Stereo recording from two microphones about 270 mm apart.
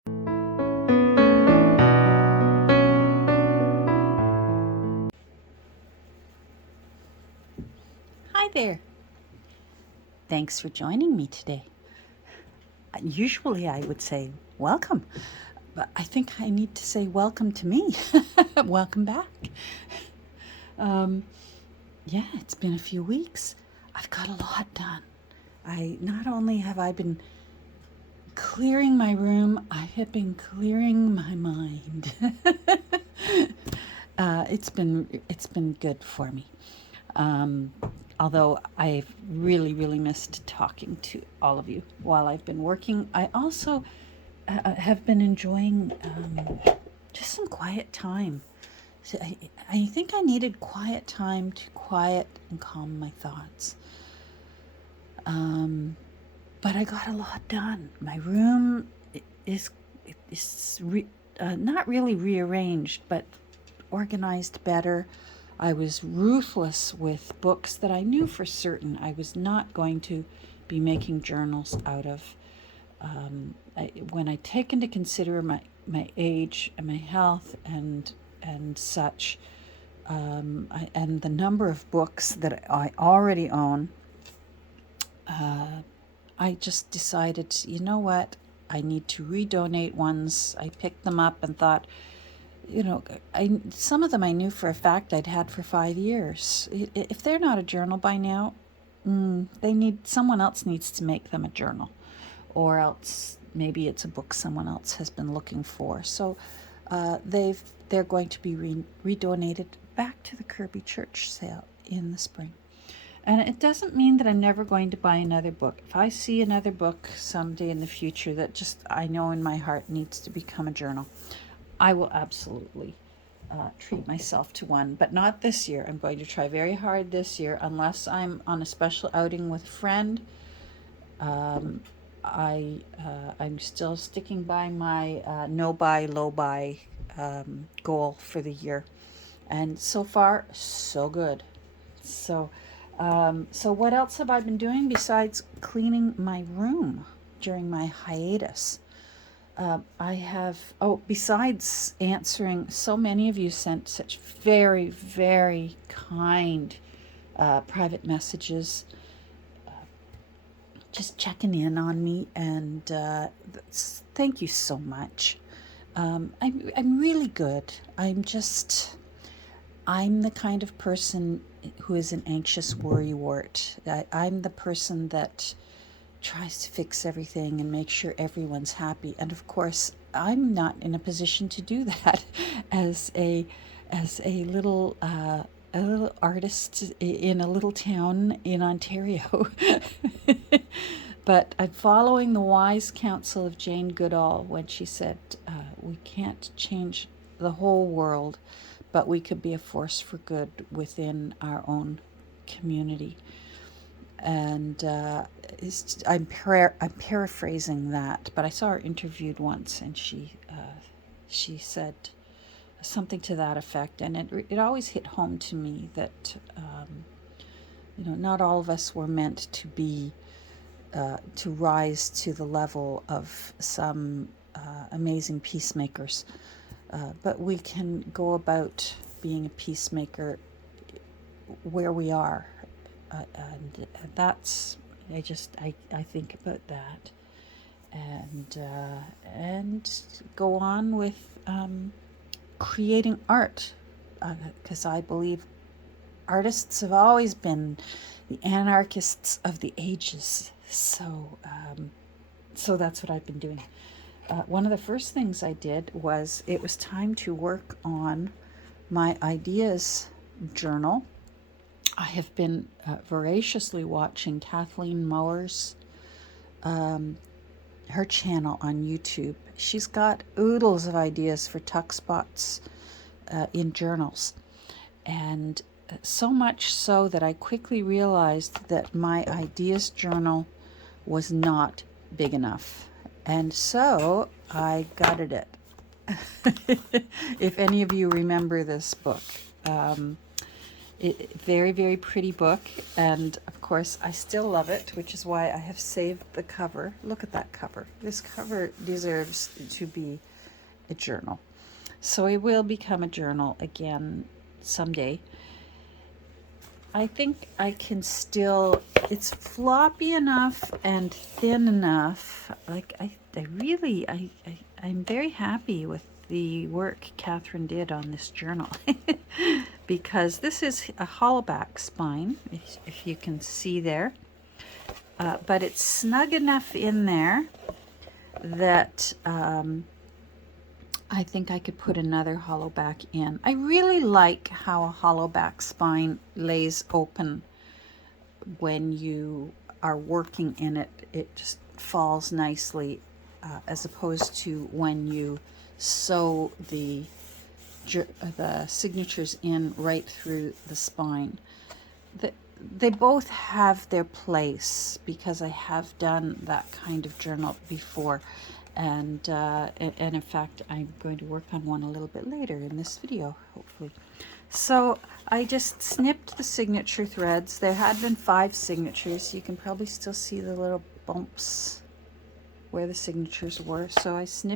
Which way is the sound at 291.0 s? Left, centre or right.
Centre.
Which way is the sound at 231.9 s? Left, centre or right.
Centre.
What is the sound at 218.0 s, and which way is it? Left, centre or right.
Speech, centre.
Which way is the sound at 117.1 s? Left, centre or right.
Centre.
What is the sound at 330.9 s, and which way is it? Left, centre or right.
A woman's voice, centre.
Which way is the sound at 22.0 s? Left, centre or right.
Right.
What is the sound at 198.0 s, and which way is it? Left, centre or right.
Speech, centre.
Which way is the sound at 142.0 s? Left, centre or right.
Centre.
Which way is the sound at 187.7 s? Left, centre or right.
Centre.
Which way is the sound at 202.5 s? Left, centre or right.
Centre.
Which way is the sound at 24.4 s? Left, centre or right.
Centre.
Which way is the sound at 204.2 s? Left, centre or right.
Centre.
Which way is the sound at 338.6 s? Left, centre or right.
Centre.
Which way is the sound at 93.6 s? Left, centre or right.
Centre.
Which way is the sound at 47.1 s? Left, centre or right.
Right.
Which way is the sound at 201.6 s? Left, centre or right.
Right.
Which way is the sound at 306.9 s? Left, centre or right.
Centre.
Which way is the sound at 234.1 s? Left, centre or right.
Right.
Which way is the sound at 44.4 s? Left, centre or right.
Right.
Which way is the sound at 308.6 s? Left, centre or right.
Right.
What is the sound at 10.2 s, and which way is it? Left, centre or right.
Speech, centre.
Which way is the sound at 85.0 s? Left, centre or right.
Right.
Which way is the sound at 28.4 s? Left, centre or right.
Centre.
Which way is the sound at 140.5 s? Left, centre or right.
Centre.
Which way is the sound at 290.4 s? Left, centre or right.
Right.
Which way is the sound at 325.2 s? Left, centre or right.
Centre.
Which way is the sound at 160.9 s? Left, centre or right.
Centre.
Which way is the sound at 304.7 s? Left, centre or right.
Right.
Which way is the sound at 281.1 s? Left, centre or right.
Centre.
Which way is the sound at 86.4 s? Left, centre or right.
Centre.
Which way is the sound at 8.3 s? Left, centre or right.
Centre.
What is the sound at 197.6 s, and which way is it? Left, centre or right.
Speech, right.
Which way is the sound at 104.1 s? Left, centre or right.
Centre.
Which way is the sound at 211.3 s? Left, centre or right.
Right.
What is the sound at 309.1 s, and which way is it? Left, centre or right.
Speech, centre.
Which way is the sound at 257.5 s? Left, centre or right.
Centre.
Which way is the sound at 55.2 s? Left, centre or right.
Centre.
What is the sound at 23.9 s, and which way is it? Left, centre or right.
Whispering, centre.